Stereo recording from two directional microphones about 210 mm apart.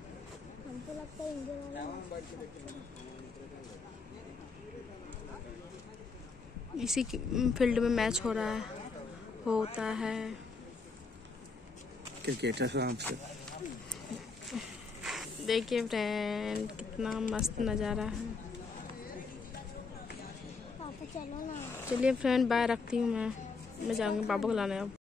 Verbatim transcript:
हमको लगता है इंजन इसी फील्ड में मैच हो रहा है होता है। क्रिकेटर से देखिए फ्रेंड कितना मस्त नज़ारा है। चलिए फ्रेंड बाय, रखती हूँ मैं मैं जाऊँगी पापा को लाने अब।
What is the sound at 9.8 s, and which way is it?
Speech, 5° right (ahead or behind).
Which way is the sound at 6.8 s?
Centre (ahead or behind).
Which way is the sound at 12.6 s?
50° right (ahead or behind).